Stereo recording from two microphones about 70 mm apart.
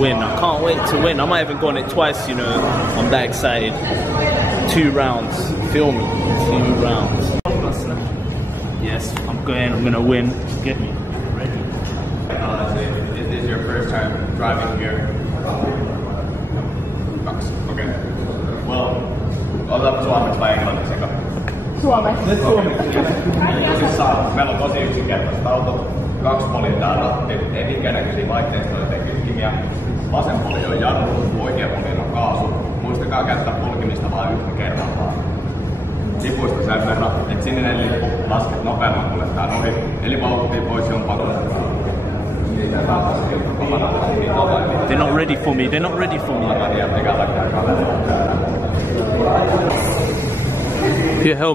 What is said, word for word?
Win. I can't wait to win. I might even go on it twice, you know. I'm that excited. Two rounds. Feel me? Two rounds. Yes, I'm going. I'm gonna win. Get me. Ready. Uh, is this your first time driving here? Okay. Well, ollaan suomeksi vai englanniksi? Suomeksi. Nyt suomeksi. Tosissaan meillä on tosi yksinkertaiset autot. Kaksi puolin tää ratti. Ei minkäännäköisiä vaihteistoja kytkimiä. Vasen puoli on jarru, oikea puoli on kaasu. Muistakaa käyttää polkimista vaan yhtä kerrallaan. Lipuista sen verran, että sininen lippu lasket nopeamman kuljetaan ohi. Eli vauhtia pois jompaa. They're not ready for me, they're not ready for me. Here, help.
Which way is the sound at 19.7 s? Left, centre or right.
Left.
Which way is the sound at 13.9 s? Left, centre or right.
Left.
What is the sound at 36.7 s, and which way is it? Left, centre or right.
A man's voice, left.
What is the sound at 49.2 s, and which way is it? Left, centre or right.
Speech, right.